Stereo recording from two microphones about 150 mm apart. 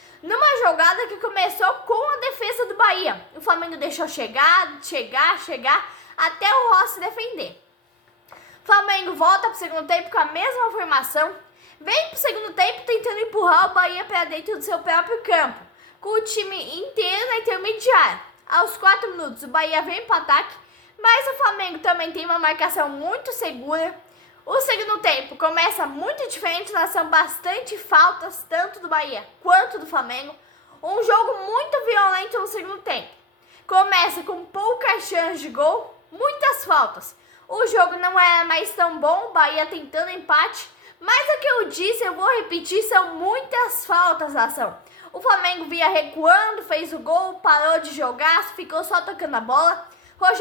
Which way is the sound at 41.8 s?
20° left (ahead or behind).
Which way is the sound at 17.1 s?
20° left (ahead or behind).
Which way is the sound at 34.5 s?
20° left (ahead or behind).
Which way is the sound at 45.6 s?
20° left (ahead or behind).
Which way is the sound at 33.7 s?
20° left (ahead or behind).